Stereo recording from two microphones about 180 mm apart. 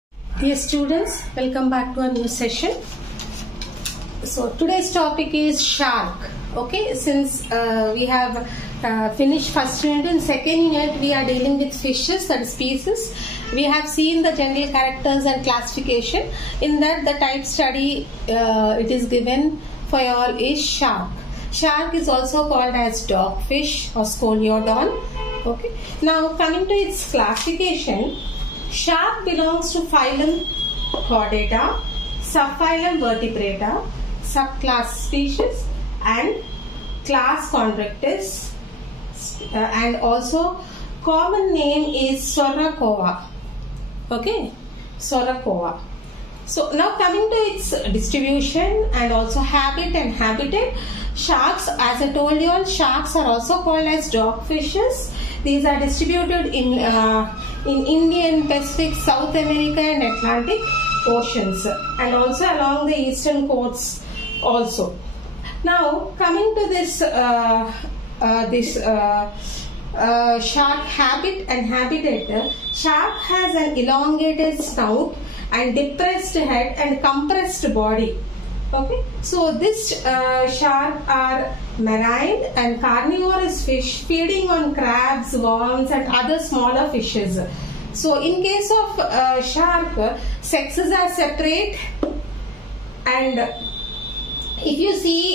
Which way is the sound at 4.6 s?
10° left (ahead or behind).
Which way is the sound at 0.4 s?
15° left (ahead or behind).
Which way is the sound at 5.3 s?
5° right (ahead or behind).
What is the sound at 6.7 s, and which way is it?
A woman's voice, 15° left (ahead or behind).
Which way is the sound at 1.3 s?
Centre (ahead or behind).